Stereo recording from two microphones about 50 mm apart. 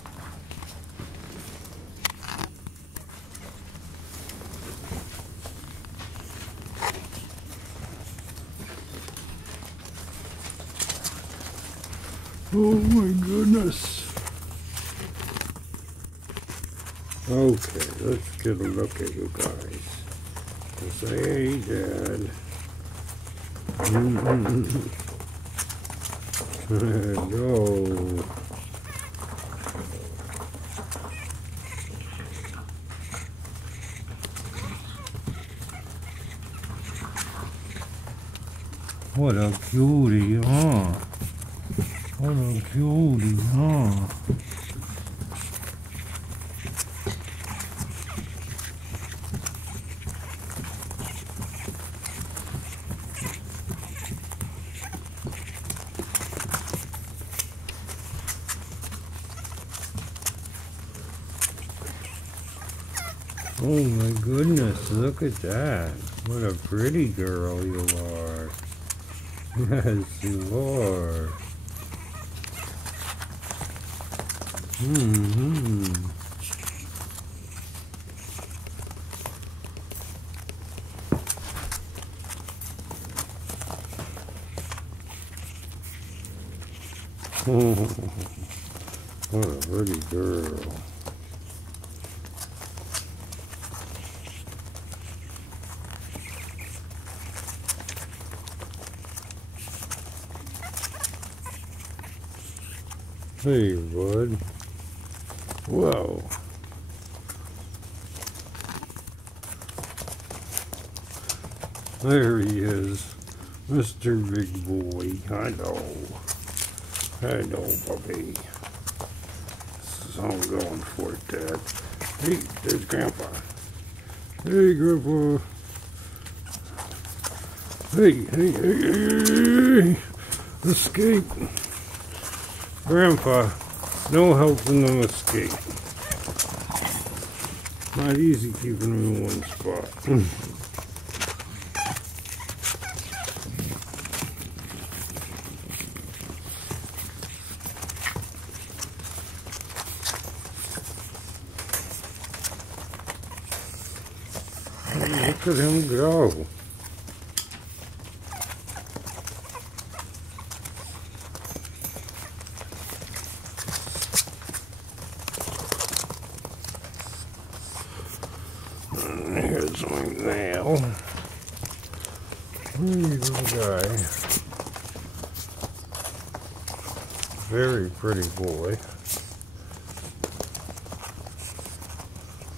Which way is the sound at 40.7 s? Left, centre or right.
Right.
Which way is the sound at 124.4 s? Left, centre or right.
Centre.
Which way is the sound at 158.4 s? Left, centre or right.
Left.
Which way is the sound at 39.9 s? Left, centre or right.
Centre.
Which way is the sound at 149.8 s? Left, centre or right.
Centre.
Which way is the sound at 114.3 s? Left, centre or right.
Centre.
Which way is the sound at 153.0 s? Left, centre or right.
Right.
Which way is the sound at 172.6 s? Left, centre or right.
Centre.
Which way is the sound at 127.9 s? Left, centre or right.
Centre.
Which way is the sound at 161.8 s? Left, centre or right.
Right.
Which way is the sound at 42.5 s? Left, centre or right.
Centre.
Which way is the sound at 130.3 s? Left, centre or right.
Right.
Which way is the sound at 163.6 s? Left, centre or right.
Centre.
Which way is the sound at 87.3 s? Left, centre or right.
Right.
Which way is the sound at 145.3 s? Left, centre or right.
Right.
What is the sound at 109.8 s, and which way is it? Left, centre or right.
Clip-clop, centre.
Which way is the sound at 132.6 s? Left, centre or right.
Right.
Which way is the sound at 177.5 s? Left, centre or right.
Right.